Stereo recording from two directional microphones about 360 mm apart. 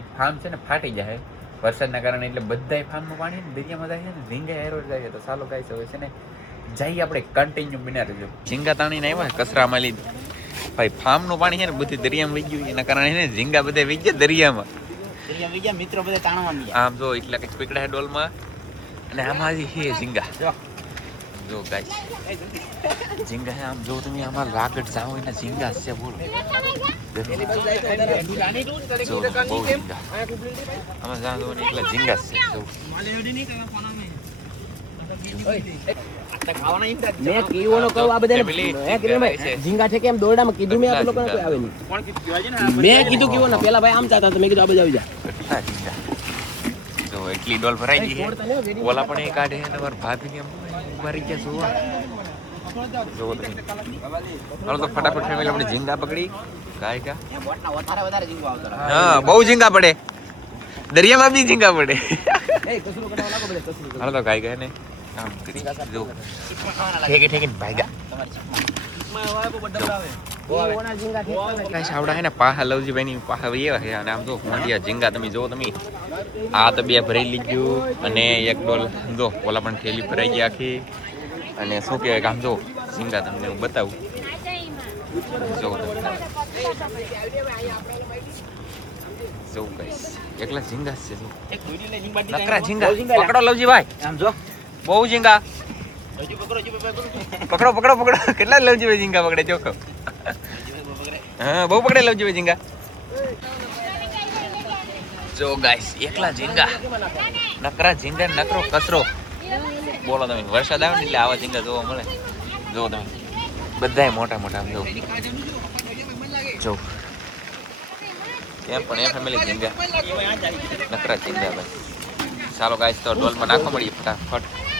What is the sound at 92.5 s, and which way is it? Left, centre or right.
Speech, centre.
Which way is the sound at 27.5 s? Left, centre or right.
Left.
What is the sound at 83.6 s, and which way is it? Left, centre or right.
Speech, centre.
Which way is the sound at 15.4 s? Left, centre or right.
Centre.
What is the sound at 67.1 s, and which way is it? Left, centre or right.
Speech, centre.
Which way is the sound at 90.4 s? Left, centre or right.
Centre.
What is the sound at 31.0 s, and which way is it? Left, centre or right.
Speech, centre.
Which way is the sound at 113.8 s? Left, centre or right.
Centre.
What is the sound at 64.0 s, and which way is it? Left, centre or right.
Speech, centre.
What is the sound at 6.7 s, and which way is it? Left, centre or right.
A man's voice, centre.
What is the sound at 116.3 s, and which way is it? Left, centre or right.
Vehicle, right.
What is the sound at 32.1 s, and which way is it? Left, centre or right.
Speech, right.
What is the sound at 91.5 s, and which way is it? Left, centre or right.
Speech, right.